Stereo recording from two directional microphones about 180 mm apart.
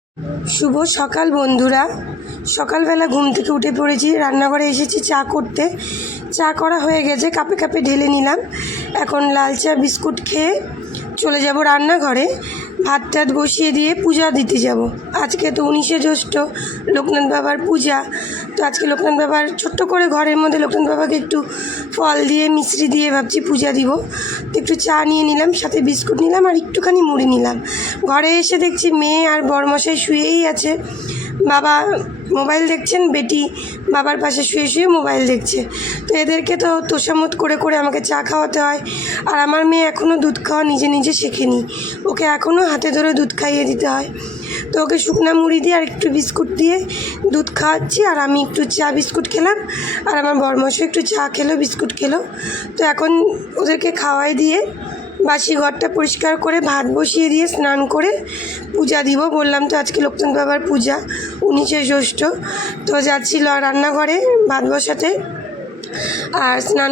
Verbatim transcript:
শুভ সকাল বন্ধুরা। সকালবেলা ঘুম থেকে উঠে পড়েছি, রান্নাঘরে এসেছি চা করতে। চা করা হয়ে গেছে, কাপে কাপে ঢেলে নিলাম। এখন লাল চা বিস্কুট খেয়ে চলে যাব রান্নাঘরে। ভাত টাত বসিয়ে দিয়ে পূজা দিতে যাব। আজকে তো উনিশে জ্যৈষ্ঠ, লোকনাথ বাবার পূজা। তো আজকে লোকনাথ বাবার ছোট্ট করে ঘরের মধ্যে লোকনাথ বাবাকে একটু ফল দিয়ে মিষ্টি দিয়ে ভাবছি পূজা দিব। তো একটু চা নিয়ে নিলাম, সাথে বিস্কুট নিলাম আর একটুখানি মুড়ি নিলাম। ঘরে এসে দেখছি মেয়ে আর বড়মশাই শুয়েই আছে। বাবা মোবাইল দেখছেন, বেটি বাবার পাশে শুয়ে শুয়ে মোবাইল দেখছে। তো এদেরকে তো তোষামত করে করে আমাকে চা খাওয়াতে হয়। আর আমার মেয়ে এখনও দুধ খাওয়া নিজে নিজে শেখেনি, ওকে এখনও হাতে ধরে দুধ খাইয়ে দিতে হয়। তো ওকে শুকনা মুড়ি দিয়ে আর একটু বিস্কুট দিয়ে দুধ খাওয়াচ্ছি, আর আমি একটু চা বিস্কুট খেলাম, আর আমার বড়মশাই একটু চা খেলো, বিস্কুট খেলো। তো এখন ওদেরকে খাওয়াই দিয়ে বাসি ঘরটা পরিষ্কার করে ভাত বসিয়ে দিয়ে স্নান করে পূজা দিব। বললাম তো আজকে লোকনাথ বাবার পূজা, উনিশে জ্যৈষ্ঠ। তো যাচ্ছিল রান্নাঘরে ভাত বসাতে আর স্নান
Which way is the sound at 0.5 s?
20° left (ahead or behind).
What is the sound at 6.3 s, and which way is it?
A woman's voice, 15° left (ahead or behind).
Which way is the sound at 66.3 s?
15° left (ahead or behind).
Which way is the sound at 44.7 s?
15° left (ahead or behind).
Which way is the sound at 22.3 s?
15° left (ahead or behind).